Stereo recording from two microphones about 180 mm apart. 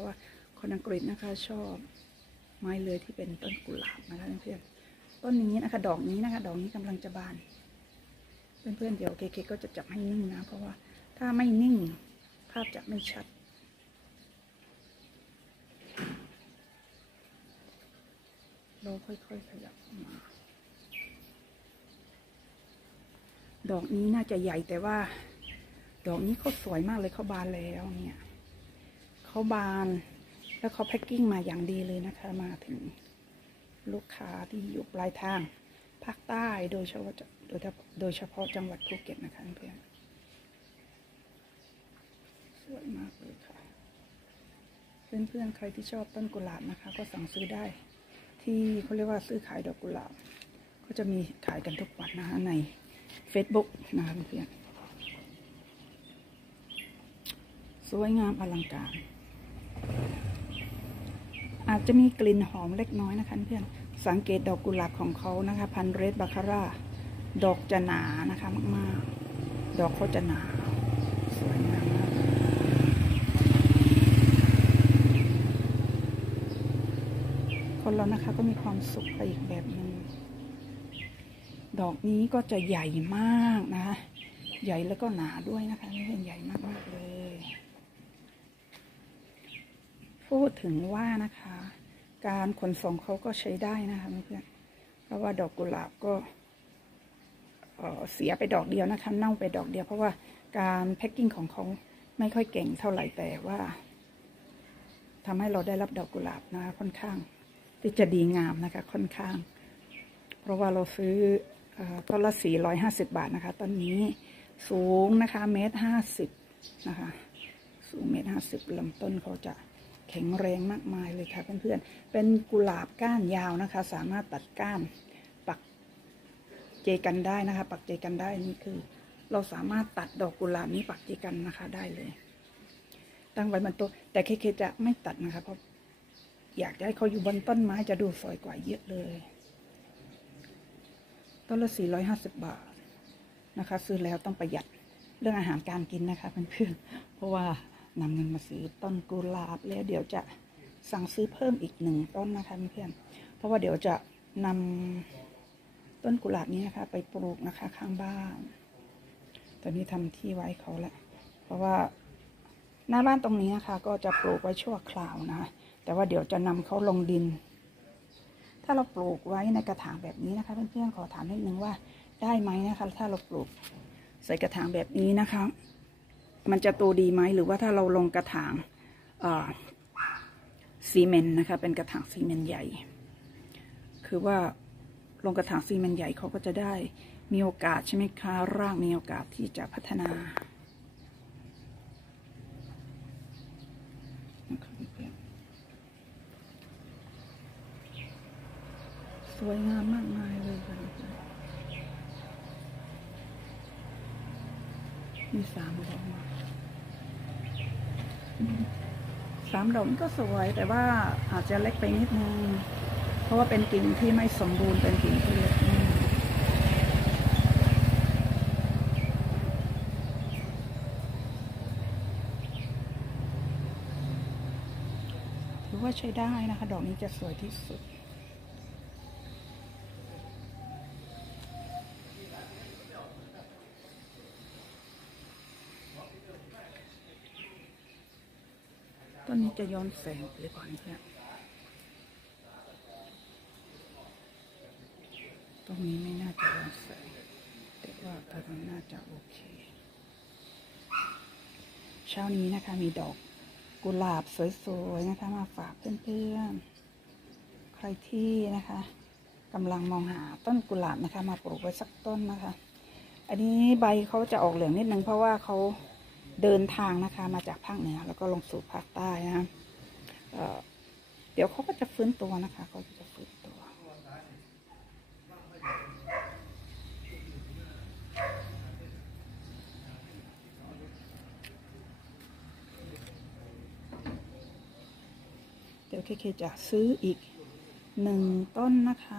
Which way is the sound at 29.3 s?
Centre (ahead or behind).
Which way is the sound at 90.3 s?
10° left (ahead or behind).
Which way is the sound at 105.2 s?
5° left (ahead or behind).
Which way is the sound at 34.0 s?
5° left (ahead or behind).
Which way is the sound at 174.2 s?
Centre (ahead or behind).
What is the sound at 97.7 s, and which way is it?
Speech, 10° left (ahead or behind).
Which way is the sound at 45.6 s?
Centre (ahead or behind).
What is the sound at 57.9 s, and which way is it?
Speech, 5° left (ahead or behind).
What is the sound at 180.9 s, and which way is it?
Speech, 5° left (ahead or behind).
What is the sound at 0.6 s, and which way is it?
Speech, centre (ahead or behind).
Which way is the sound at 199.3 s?
Centre (ahead or behind).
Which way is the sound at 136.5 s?
Centre (ahead or behind).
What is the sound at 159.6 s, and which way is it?
Speech, 5° left (ahead or behind).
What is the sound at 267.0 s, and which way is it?
Speech, 5° left (ahead or behind).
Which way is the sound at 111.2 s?
5° left (ahead or behind).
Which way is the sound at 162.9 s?
Centre (ahead or behind).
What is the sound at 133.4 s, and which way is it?
Speech, 5° left (ahead or behind).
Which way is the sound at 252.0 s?
Centre (ahead or behind).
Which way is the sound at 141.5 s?
5° left (ahead or behind).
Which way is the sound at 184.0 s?
5° left (ahead or behind).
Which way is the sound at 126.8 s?
Centre (ahead or behind).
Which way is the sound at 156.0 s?
Centre (ahead or behind).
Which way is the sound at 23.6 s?
Centre (ahead or behind).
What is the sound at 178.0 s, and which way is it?
Speech, 10° left (ahead or behind).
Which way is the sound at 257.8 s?
Centre (ahead or behind).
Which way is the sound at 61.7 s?
10° left (ahead or behind).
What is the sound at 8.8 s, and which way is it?
Speech, centre (ahead or behind).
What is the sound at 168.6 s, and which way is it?
Speech, 5° left (ahead or behind).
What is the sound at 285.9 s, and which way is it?
Speech, centre (ahead or behind).